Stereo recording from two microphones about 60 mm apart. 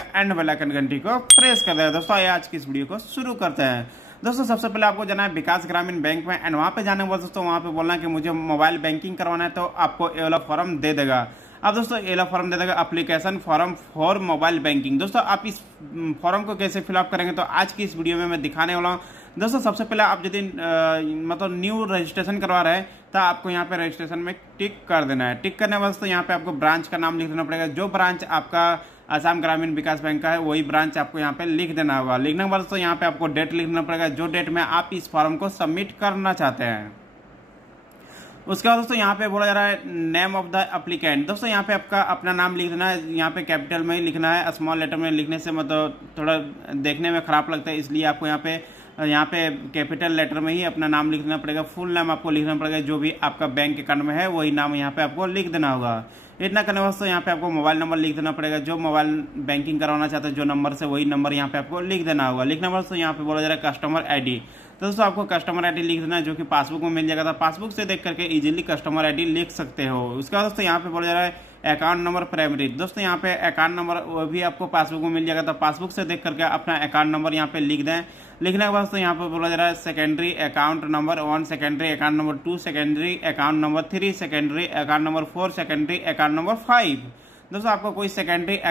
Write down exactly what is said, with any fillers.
And bell icon घंटी को press कर दें। दोस्तों आज की इस वीडियो को शुरू करते हैं। दोस्तों सबसे पहले आपको जाना है विकास ग्रामीण बैंक में एंड वहाँ पे जाने के बाद दोस्तों वहाँ पे बोलना है कि मुझे मोबाइल बैंकिंग करवाना है, तो आपको ये वाला फॉर्म दे देगा। अब दोस्तों ये वाला फॉर्म दे देगा application form for mobile banking. दोस्तों आप इस फॉर्म को कैसे फिलअप करेंगे तो आज की इस वीडियो में मैं दिखाने वाला हूँ। दोस्तों सबसे पहले आप यदि मतलब न्यू रजिस्ट्रेशन करवा रहे हैं तो आपको यहाँ पे रजिस्ट्रेशन में टिक कर देना है। टिक करने के बाद दोस्तों यहाँ पे आपको ब्रांच का नाम लिख देना पड़ेगा। जो ब्रांच आपका आसाम ग्रामीण विकास बैंक का है वही ब्रांच आपको यहाँ पे लिख देना होगा। लिखने के बाद दोस्तों यहाँ पे आपको डेट लिखना पड़ेगा, जो डेट में आप इस फॉर्म को सबमिट करना चाहते हैं। उसके बाद दोस्तों यहाँ पे बोला जा रहा है नेम ऑफ द एप्लीकेंट। दोस्तों यहाँ पे आपका अपना नाम लिख देना है, यहाँ पे कैपिटल में ही लिखना है, स्मॉल लेटर में लिखने से मतलब थोड़ा देखने में खराब लगता है, इसलिए आपको यहाँ पे यहाँ पे कैपिटल लेटर में ही अपना नाम लिखना पड़ेगा। फुल नाम आपको लिखना पड़ेगा, जो भी आपका बैंक अकाउंट में है वही नाम यहाँ पे आपको लिख देना होगा। इतना करने वास्ते यहाँ पे आपको मोबाइल नंबर लिख देना पड़ेगा, जो मोबाइल बैंकिंग करवाना चाहते हैं जो नंबर से वही नंबर यहाँ पे आपको लिख देना होगा। लिखने के बाद यहाँ पे बोला जा रहा है कस्टमर आईडी। तो दोस्तों आपको कस्टमर आईडी लिख देना है, जो कि पासबुक में मिल जाएगा, था पासबुक से देख करके इजीली कस्टमर आईडी लिख सकते हो। उसके बाद दोस्तों यहाँ पे बोला जा रहा है अकाउंट नंबर प्राइमरी। दोस्तों यहाँ पे अकाउंट नंबर वो भी आपको पासबुक में मिल जाएगा, तो पासबुक से देख करके अपना अकाउंट नंबर यहाँ पे लिख दें। लिखने के बाद तो यहाँ पे बोला जा रहा है secondary account number one, secondary account number two, secondary account number three, secondary account number four, secondary account number five. दोस्तों आपको कोई सेकेंडरी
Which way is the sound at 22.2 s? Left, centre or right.
Right.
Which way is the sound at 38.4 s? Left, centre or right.
Right.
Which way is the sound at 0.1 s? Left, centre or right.
Right.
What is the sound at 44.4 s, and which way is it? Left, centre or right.
A man's voice, right.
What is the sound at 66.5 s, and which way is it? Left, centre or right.
A man's voice, right.